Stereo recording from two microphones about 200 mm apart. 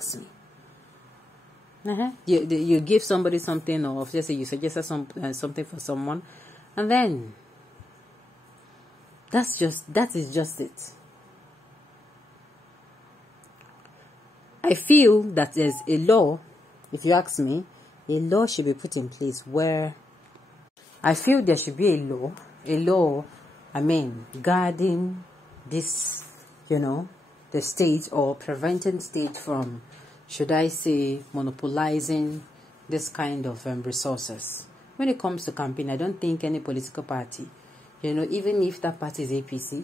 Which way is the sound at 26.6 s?
15° left (ahead or behind).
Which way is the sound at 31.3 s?
Centre (ahead or behind).